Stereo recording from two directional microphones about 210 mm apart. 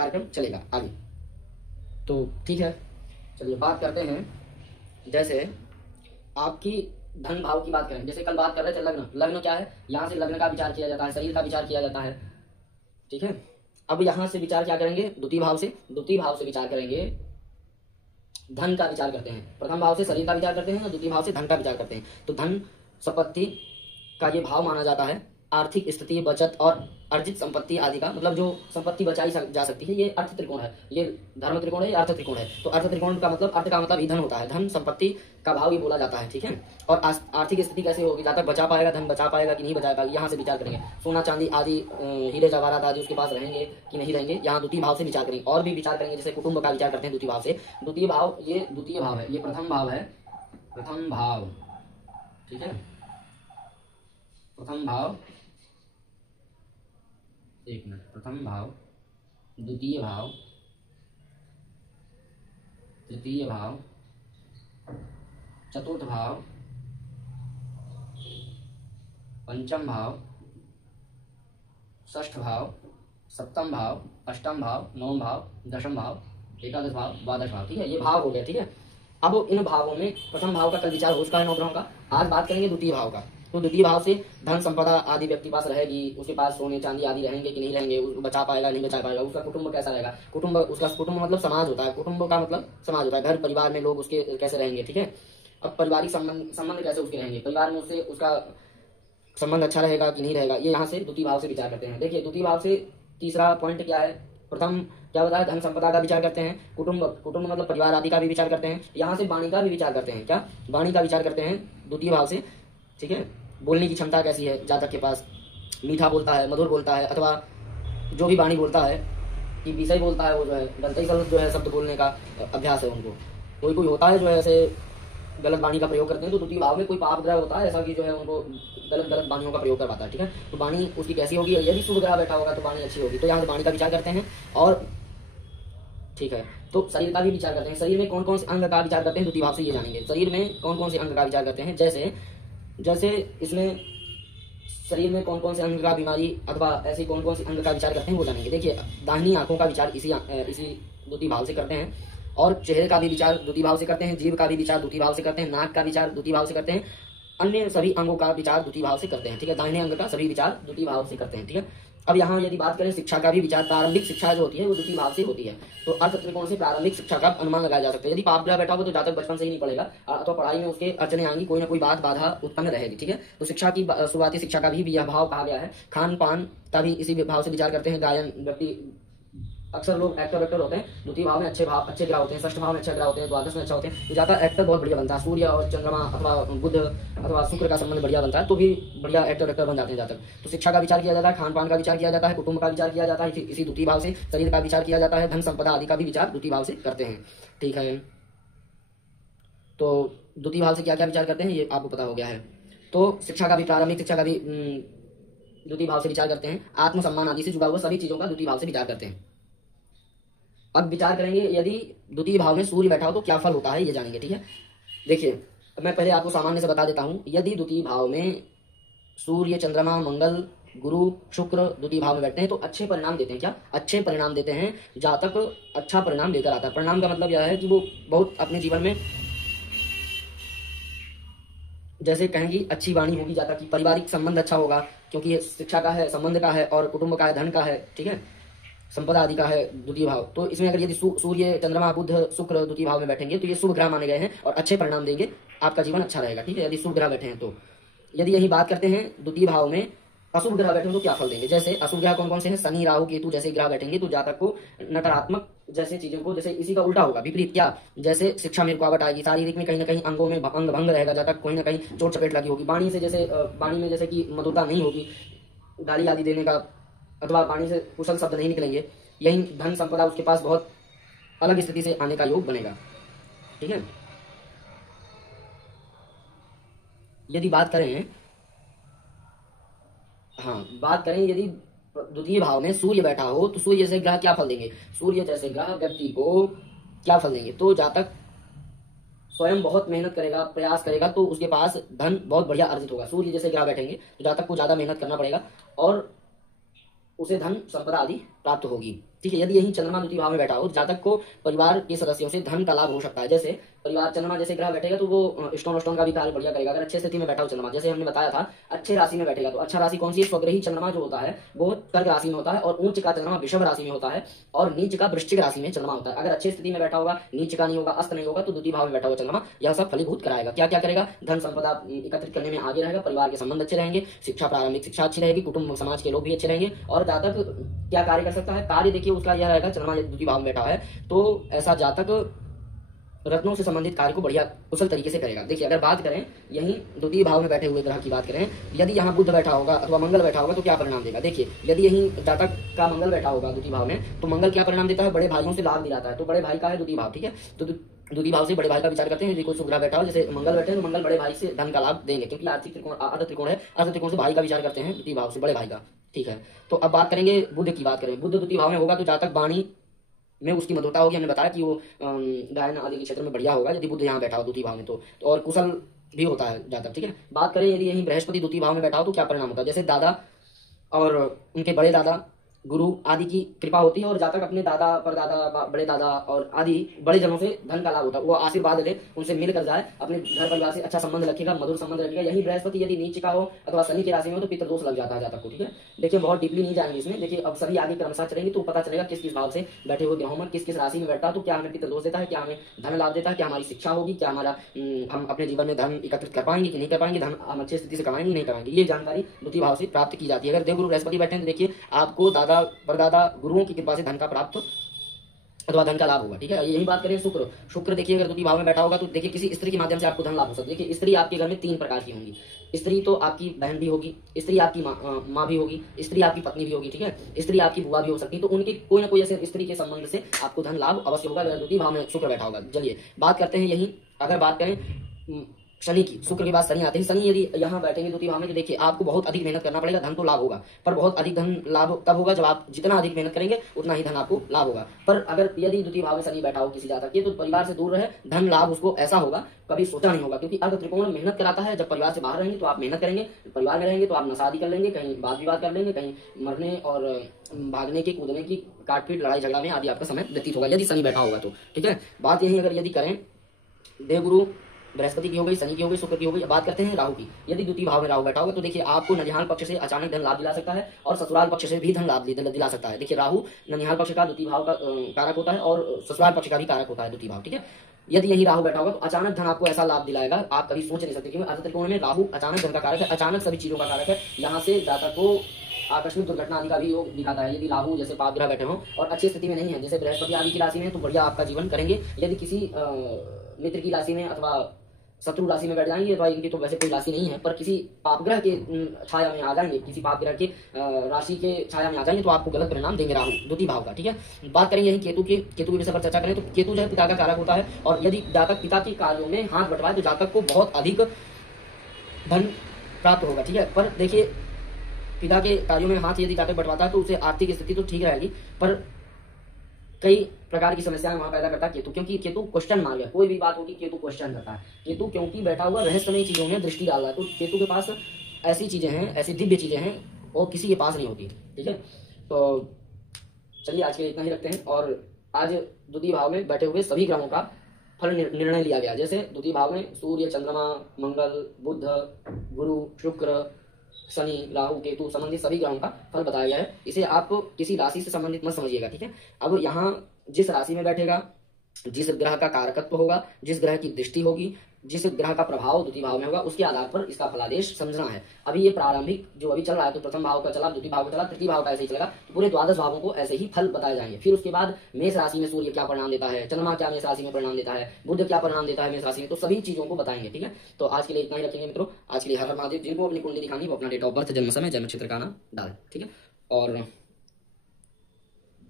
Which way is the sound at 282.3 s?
35° left (ahead or behind).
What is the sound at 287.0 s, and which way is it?
Speech, 35° left (ahead or behind).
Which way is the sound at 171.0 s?
35° left (ahead or behind).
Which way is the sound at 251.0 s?
35° left (ahead or behind).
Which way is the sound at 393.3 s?
35° left (ahead or behind).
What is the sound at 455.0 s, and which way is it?
Speech, 30° left (ahead or behind).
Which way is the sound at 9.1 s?
25° left (ahead or behind).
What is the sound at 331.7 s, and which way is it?
Speech, 35° left (ahead or behind).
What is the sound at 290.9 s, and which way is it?
Speech, 35° left (ahead or behind).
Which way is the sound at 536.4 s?
35° left (ahead or behind).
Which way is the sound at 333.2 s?
30° left (ahead or behind).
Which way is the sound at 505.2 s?
35° left (ahead or behind).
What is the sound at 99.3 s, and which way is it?
Speech, 35° left (ahead or behind).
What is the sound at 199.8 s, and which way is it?
Speech, 35° left (ahead or behind).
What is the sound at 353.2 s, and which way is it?
Speech, 35° left (ahead or behind).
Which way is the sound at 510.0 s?
35° left (ahead or behind).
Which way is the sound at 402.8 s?
35° left (ahead or behind).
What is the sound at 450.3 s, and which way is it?
Speech, 45° left (ahead or behind).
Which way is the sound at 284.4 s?
35° left (ahead or behind).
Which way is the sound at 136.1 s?
30° left (ahead or behind).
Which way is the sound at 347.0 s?
35° left (ahead or behind).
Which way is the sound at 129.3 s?
30° left (ahead or behind).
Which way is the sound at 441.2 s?
35° left (ahead or behind).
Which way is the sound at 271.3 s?
35° left (ahead or behind).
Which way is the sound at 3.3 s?
35° left (ahead or behind).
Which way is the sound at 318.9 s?
35° left (ahead or behind).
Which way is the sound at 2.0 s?
50° left (ahead or behind).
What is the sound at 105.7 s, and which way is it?
Speech, 30° left (ahead or behind).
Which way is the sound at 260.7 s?
35° left (ahead or behind).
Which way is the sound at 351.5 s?
35° left (ahead or behind).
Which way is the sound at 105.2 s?
15° left (ahead or behind).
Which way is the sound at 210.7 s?
45° left (ahead or behind).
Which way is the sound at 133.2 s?
35° left (ahead or behind).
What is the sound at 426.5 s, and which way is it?
Speech, 35° left (ahead or behind).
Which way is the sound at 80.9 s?
35° left (ahead or behind).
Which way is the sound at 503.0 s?
35° left (ahead or behind).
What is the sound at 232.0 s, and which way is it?
Speech, 35° left (ahead or behind).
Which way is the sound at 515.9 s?
35° left (ahead or behind).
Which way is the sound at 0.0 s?
40° left (ahead or behind).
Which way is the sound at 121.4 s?
30° left (ahead or behind).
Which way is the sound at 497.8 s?
35° left (ahead or behind).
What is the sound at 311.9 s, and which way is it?
Speech, 30° left (ahead or behind).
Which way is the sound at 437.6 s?
35° left (ahead or behind).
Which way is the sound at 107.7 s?
35° left (ahead or behind).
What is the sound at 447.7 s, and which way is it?
Speech, 35° left (ahead or behind).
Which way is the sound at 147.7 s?
30° left (ahead or behind).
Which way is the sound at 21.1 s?
35° left (ahead or behind).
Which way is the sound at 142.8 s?
35° left (ahead or behind).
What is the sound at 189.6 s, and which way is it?
Speech, 35° left (ahead or behind).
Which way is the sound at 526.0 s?
30° left (ahead or behind).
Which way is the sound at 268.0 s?
35° left (ahead or behind).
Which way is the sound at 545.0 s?
35° left (ahead or behind).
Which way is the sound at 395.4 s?
35° left (ahead or behind).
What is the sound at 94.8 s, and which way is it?
Speech, 30° left (ahead or behind).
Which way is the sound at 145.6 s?
30° left (ahead or behind).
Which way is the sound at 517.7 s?
30° left (ahead or behind).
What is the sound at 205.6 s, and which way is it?
Speech, 35° left (ahead or behind).